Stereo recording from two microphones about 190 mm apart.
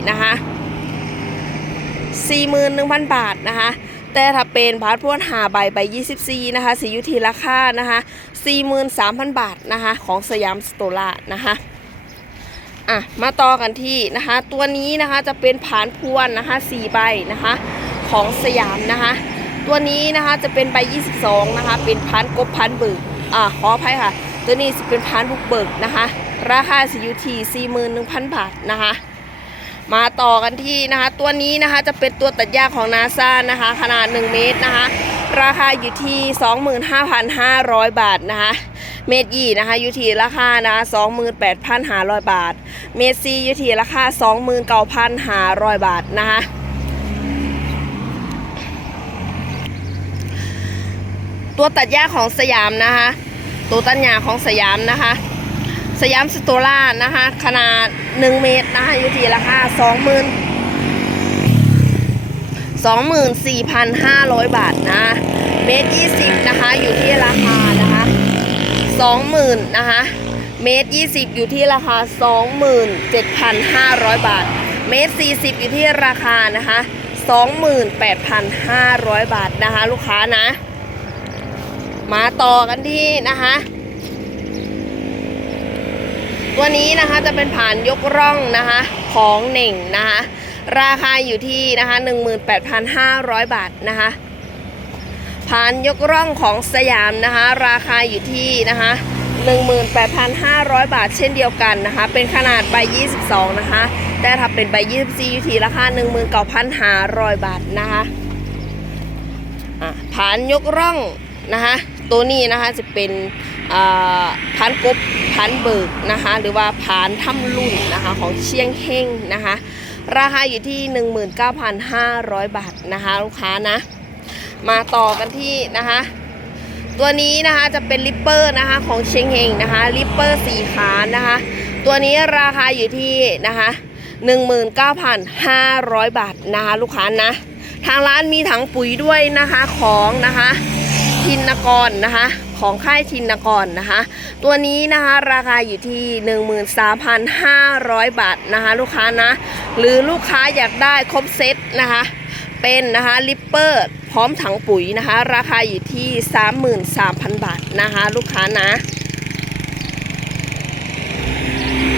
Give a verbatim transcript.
นะคะ สี่หมื่นหนึ่งพัน บาทนะคะแต่ถ้าเป็นพาร์ทพ่วงหาใบใบยี่สิบสี่นะคะสิอยู่ที่ราคานะคะ สี่หมื่นสามพัน บาทนะคะของสยามสโตล่านะคะอ่ะมาต่อกันที่นะคะตัวนี้นะคะจะเป็นผานพวนนะคะสี่ใบนะคะของสยามนะคะตัวนี้นะคะจะเป็นใบยี่สิบสองนะคะเป็นผานกบผานเบิกอ่ะขออภัยค่ะตัวนี้จะเป็นผานบุกเบิกนะคะราคาสิอยู่ที่ สี่หมื่นหนึ่งพัน บาทนะคะมาต่อกันที่นะคะตัวนี้นะคะจะเป็นตัวตัดหญ้าของ NASA นะคะขนาดหนึ่งเมตรนะคะราคาอยู่ที่ สองหมื่นห้าพันห้าร้อย บาทนะคะเมตรยี่นะคะอยู่ที่ราคานะ สองหมื่นแปดพันห้าร้อย บาทเมตรสี่อยู่ที่ราคา สองหมื่นเก้าพันห้าร้อย บาทนะคะตัวตัดหญ้าของสยามนะคะตัวตัดหญ้าของสยามนะคะสยามสโตล่านะคะขนาดหนึ่งเมตรนะคะอยู่ที่ราคา สองหมื่น สองหมื่นสี่พันห้าร้อย บาทนะเมตรยี่สิบนะคะอยู่ที่ราคานะคะ สองหมื่น นะคะเมตรยี่สิบอยู่ที่ราคา สองหมื่นเจ็ดพันห้าร้อย บาทเมตรสี่สิบอยู่ที่ราคานะคะ สองหมื่นแปดพันห้าร้อย บาทนะคะลูกค้านะมาต่อกันที่นะคะตัวนี้นะคะจะเป็นผ่านยกร่องนะคะของเหน่งนะคะราคาอยู่ที่นะคะ หนึ่งหมื่นแปดพันห้าร้อย บาทนะคะผ่านยกร่องของสยามนะคะราคาอยู่ที่นะคะ หนึ่งหมื่นแปดพันห้าร้อย บาทเช่นเดียวกันนะคะเป็นขนาดใบยี่สิบสองนะคะแต่ถ้าเป็นใบยี่สิบสี่อยู่ที่ราคา หนึ่งหมื่นเก้าพันห้าร้อย บาทนะคะผ่านยกร่องนะคะตัวนี้นะคะจะเป็นผานกบผานเบิกนะคะหรือว่าผานถ้ำลุ่นนะคะของเชียงเฮงนะคะราคาอยู่ที่ หนึ่งหมื่นเก้าพันห้าร้อย บาทนะคะลูกค้านะมาต่อกันที่นะคะตัวนี้นะคะจะเป็นลิปเปอร์นะคะของเชียงเฮงนะคะลิปเปอร์สี่ขานะคะตัวนี้ราคาอยู่ที่นะคะ หนึ่งหมื่นเก้าพันห้าร้อย บาทนะคะลูกค้านะทางร้านมีถังปุ๋ยด้วยนะคะของนะคะทินกรนะคะของค่ายทินกรนะคะตัวนี้นะคะราคาอยู่ที่ หนึ่งหมื่นสามพันห้าร้อย บาทนะคะลูกค้านะหรือลูกค้าอยากได้ครบเซตนะคะเป็นนะคะลิปเปอร์พร้อมถังปุ๋ยนะคะราคาอยู่ที่ สามหมื่นสามพัน บาทนะคะลูกค้านะ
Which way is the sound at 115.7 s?
Centre (ahead or behind).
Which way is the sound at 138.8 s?
Centre (ahead or behind).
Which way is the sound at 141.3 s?
Centre (ahead or behind).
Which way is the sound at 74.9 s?
10° left (ahead or behind).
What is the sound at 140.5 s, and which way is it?
Vehicle, 60° left (ahead or behind).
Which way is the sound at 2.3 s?
15° left (ahead or behind).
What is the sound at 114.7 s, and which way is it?
Speech, 60° left (ahead or behind).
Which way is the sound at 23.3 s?
10° left (ahead or behind).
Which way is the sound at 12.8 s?
5° left (ahead or behind).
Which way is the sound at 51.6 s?
5° left (ahead or behind).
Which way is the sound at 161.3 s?
60° left (ahead or behind).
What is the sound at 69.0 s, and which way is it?
Speech, 5° left (ahead or behind).